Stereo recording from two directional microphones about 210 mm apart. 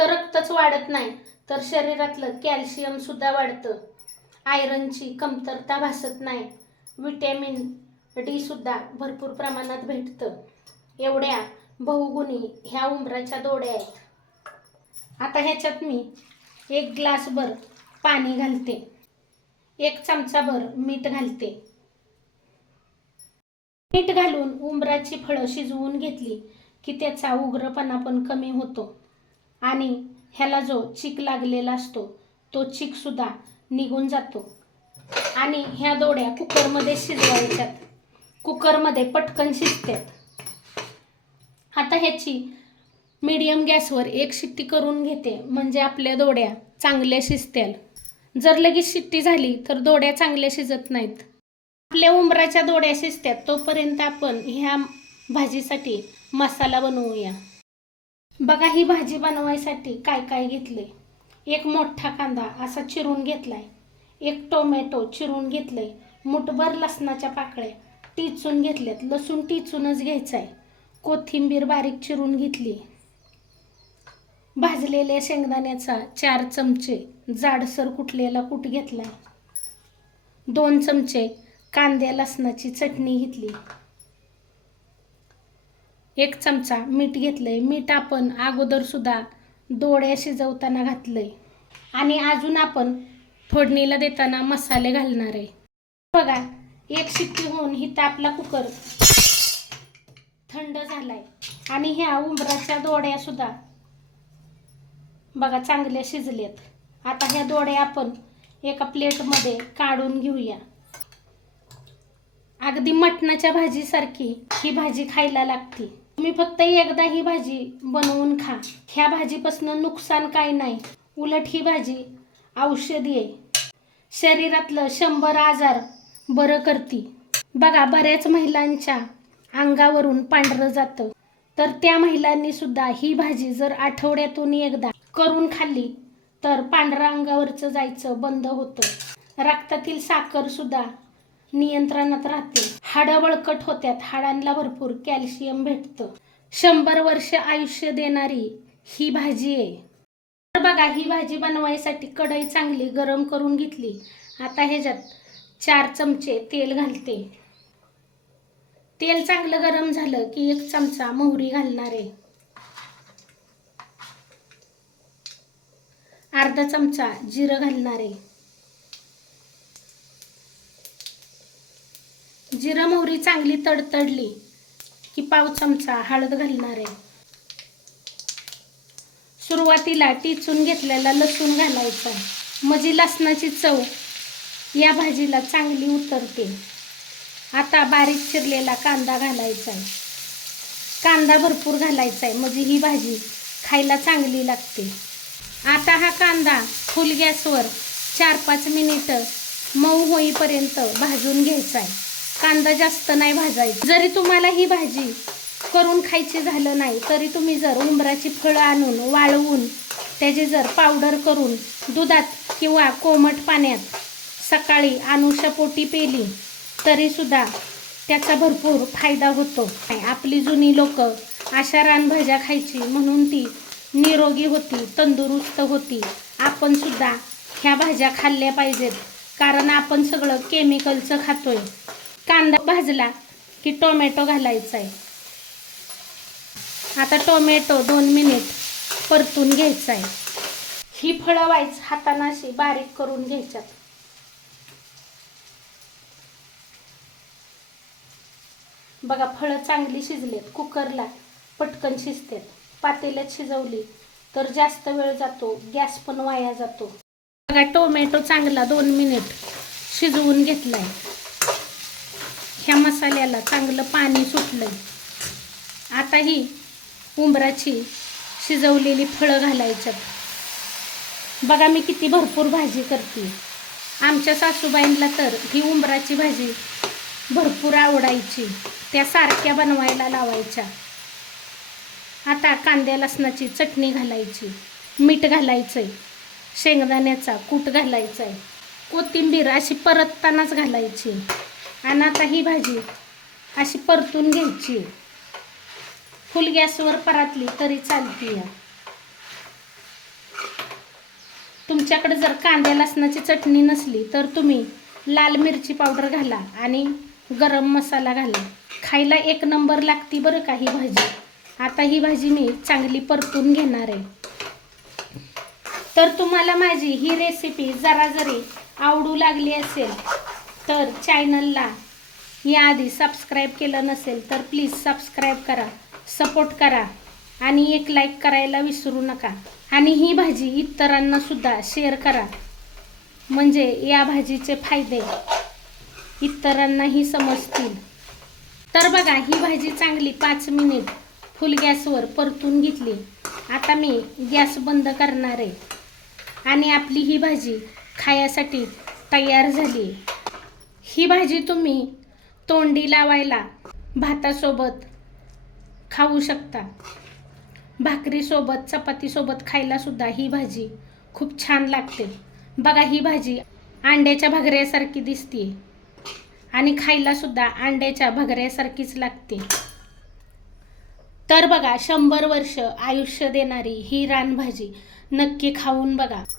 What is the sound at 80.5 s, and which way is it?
A woman's voice, 40° left (ahead or behind).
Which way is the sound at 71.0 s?
45° left (ahead or behind).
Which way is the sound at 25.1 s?
25° left (ahead or behind).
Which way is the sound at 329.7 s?
45° left (ahead or behind).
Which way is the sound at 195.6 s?
50° left (ahead or behind).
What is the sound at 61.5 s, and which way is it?
A woman's voice, 35° left (ahead or behind).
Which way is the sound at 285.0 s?
45° left (ahead or behind).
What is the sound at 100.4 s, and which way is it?
A woman's voice, 35° left (ahead or behind).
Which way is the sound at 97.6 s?
35° left (ahead or behind).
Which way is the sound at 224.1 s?
40° left (ahead or behind).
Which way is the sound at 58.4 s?
55° left (ahead or behind).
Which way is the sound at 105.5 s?
30° left (ahead or behind).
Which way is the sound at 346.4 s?
50° left (ahead or behind).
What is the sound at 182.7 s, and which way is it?
Frying, 45° left (ahead or behind).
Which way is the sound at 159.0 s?
45° left (ahead or behind).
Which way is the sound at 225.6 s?
40° left (ahead or behind).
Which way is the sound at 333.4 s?
45° left (ahead or behind).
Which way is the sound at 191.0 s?
45° left (ahead or behind).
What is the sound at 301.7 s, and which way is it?
Speech, 40° left (ahead or behind).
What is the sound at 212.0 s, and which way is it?
Stir, 40° left (ahead or behind).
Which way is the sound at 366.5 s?
50° left (ahead or behind).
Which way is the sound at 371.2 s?
35° left (ahead or behind).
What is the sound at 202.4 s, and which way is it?
Sizzle, 50° left (ahead or behind).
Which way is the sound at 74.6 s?
40° left (ahead or behind).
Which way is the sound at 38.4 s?
30° left (ahead or behind).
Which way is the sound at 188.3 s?
45° left (ahead or behind).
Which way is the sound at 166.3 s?
50° left (ahead or behind).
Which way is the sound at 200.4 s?
45° left (ahead or behind).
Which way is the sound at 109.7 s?
35° left (ahead or behind).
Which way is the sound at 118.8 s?
40° left (ahead or behind).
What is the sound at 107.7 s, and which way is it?
A woman's voice, 30° left (ahead or behind).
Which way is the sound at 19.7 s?
35° left (ahead or behind).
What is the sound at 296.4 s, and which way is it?
Speech, 40° left (ahead or behind).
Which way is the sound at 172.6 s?
50° left (ahead or behind).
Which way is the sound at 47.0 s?
45° left (ahead or behind).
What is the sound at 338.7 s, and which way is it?
A woman's voice, 50° left (ahead or behind).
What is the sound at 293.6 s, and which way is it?
Speech, 45° left (ahead or behind).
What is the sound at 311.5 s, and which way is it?
A woman's voice, 45° left (ahead or behind).